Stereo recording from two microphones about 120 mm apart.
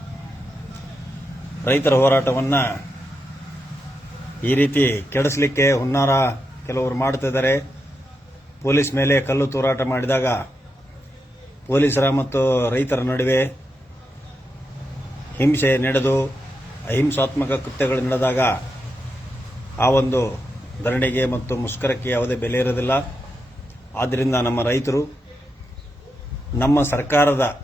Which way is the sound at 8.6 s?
20° left (ahead or behind).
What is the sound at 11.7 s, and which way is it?
Speech, 20° left (ahead or behind).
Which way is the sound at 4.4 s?
15° left (ahead or behind).